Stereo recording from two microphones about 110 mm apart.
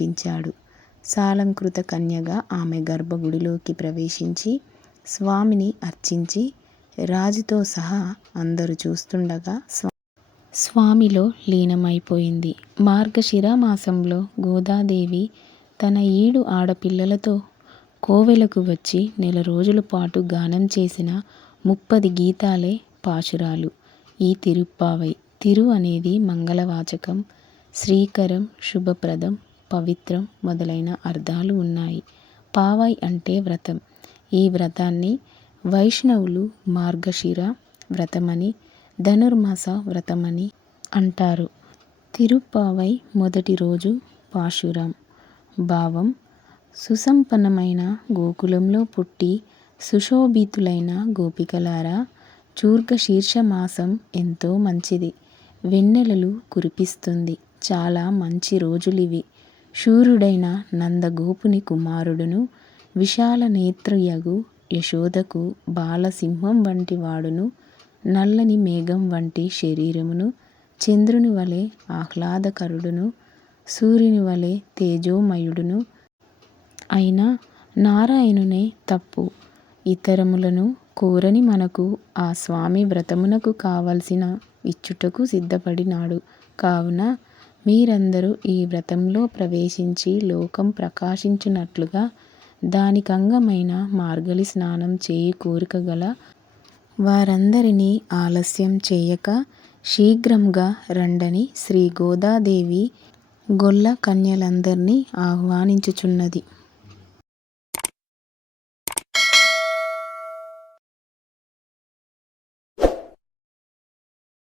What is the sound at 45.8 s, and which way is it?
Speech, 45° left (ahead or behind).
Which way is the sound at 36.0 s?
30° left (ahead or behind).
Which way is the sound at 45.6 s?
20° left (ahead or behind).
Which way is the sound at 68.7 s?
30° left (ahead or behind).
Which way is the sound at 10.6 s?
65° left (ahead or behind).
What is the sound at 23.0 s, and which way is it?
Speech, 50° left (ahead or behind).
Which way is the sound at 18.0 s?
60° left (ahead or behind).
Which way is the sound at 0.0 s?
25° left (ahead or behind).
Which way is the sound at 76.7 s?
55° left (ahead or behind).